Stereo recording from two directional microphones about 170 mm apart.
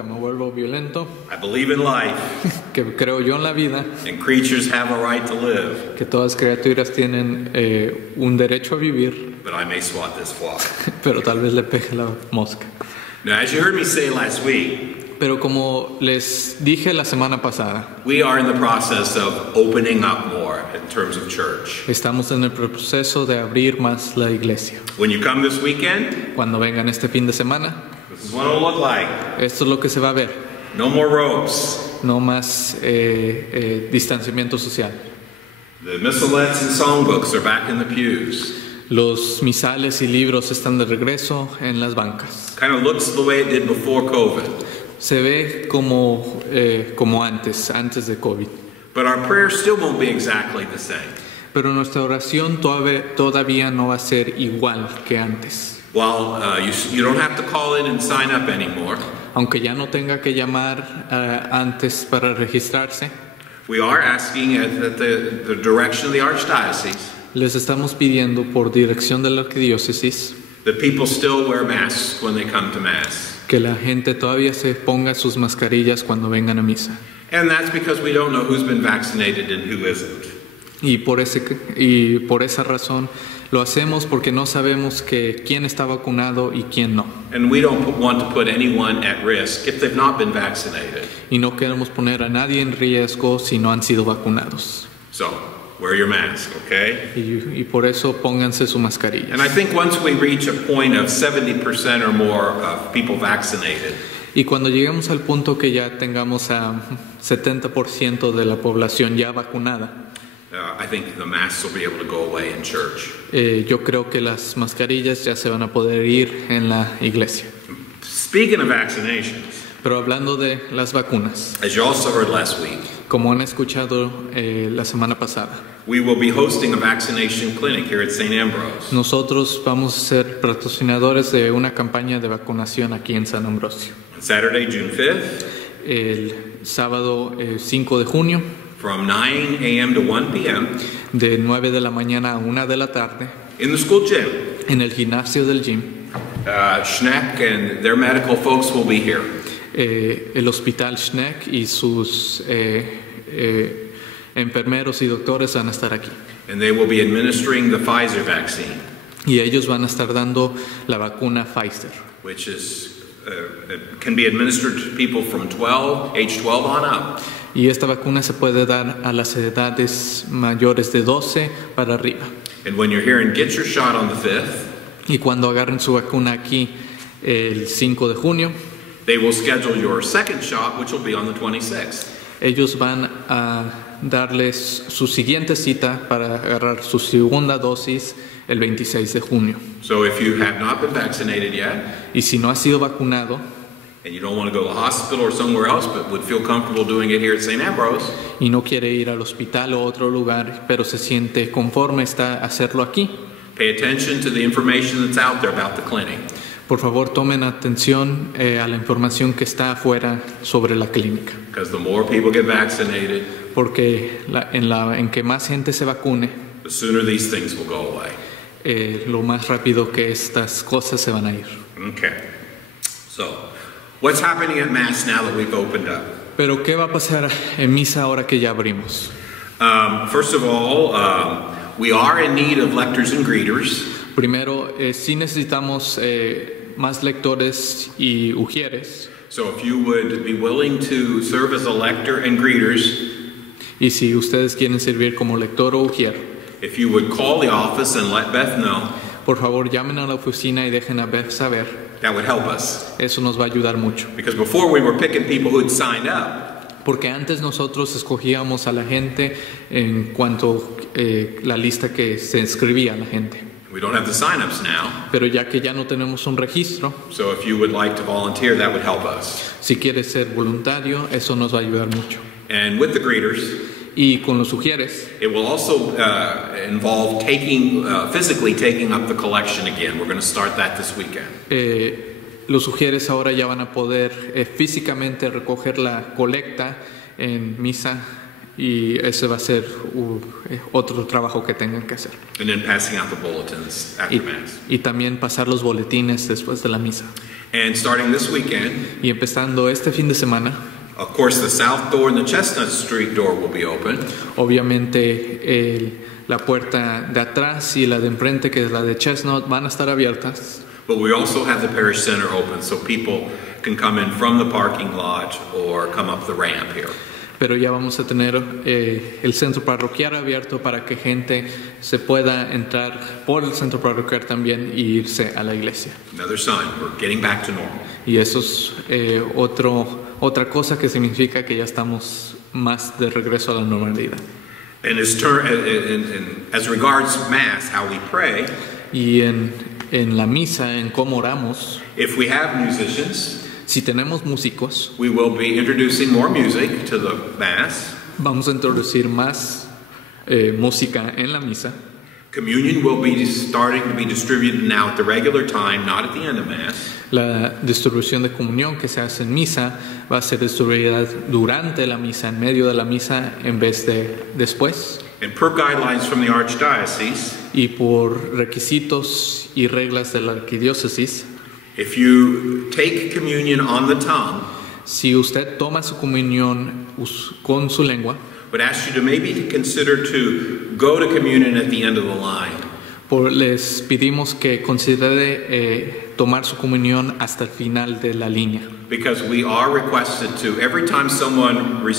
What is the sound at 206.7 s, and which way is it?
A man's voice, 35° left (ahead or behind).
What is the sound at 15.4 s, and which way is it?
Speech, 55° left (ahead or behind).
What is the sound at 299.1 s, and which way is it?
A man's voice, 30° left (ahead or behind).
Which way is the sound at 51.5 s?
30° left (ahead or behind).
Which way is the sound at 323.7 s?
30° left (ahead or behind).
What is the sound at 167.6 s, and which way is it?
A man's voice, 35° left (ahead or behind).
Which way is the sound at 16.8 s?
35° left (ahead or behind).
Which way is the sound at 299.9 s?
35° left (ahead or behind).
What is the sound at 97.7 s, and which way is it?
A man's voice, 35° left (ahead or behind).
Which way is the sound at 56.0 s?
Centre (ahead or behind).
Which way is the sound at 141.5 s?
30° left (ahead or behind).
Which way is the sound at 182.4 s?
30° left (ahead or behind).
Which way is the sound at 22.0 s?
30° left (ahead or behind).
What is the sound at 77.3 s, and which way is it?
A man's voice, centre (ahead or behind).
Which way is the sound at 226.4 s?
35° left (ahead or behind).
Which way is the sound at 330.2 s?
30° left (ahead or behind).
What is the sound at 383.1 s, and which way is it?
Speech, 35° left (ahead or behind).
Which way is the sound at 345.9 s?
Centre (ahead or behind).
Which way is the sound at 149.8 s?
35° left (ahead or behind).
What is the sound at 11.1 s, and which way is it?
A man's voice, 30° left (ahead or behind).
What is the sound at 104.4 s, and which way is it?
A man's voice, 30° left (ahead or behind).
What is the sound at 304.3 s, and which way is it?
A man's voice, 30° left (ahead or behind).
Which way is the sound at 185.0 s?
40° left (ahead or behind).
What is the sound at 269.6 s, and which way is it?
Speech, 30° left (ahead or behind).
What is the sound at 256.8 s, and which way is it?
Speech, 35° left (ahead or behind).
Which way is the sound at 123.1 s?
35° left (ahead or behind).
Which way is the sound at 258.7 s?
30° left (ahead or behind).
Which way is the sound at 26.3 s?
40° left (ahead or behind).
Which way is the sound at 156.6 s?
Centre (ahead or behind).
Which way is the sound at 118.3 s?
Centre (ahead or behind).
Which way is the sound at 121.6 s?
Centre (ahead or behind).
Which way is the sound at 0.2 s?
35° left (ahead or behind).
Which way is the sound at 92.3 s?
30° left (ahead or behind).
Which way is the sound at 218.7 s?
30° left (ahead or behind).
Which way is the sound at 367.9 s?
35° left (ahead or behind).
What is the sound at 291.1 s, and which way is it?
A man's voice, 35° left (ahead or behind).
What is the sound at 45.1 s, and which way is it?
A man's voice, 35° left (ahead or behind).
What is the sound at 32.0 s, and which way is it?
A man's voice, 30° left (ahead or behind).